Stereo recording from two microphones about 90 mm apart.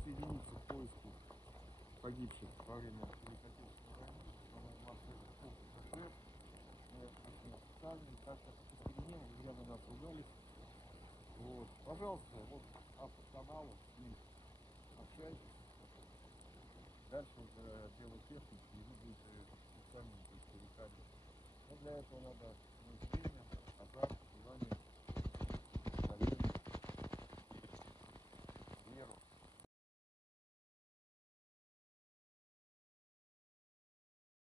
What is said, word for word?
присоединиться к поиску погибших во время Великой Отечественной войны, номер массовых ЖЭФ, официальный, так как перемены, друзья, на нас ругались. Вот. Пожалуйста, вот автоканалы, с ним общайтесь. Дальше уже дело техники, и вы будете специально перекадывать. Но для этого надо время, азарт, желание, доверие, веру.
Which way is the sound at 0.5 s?
25° left (ahead or behind).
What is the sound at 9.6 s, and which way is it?
Vehicle, 15° left (ahead or behind).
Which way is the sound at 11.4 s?
20° left (ahead or behind).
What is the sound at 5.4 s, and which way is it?
Rain, 25° left (ahead or behind).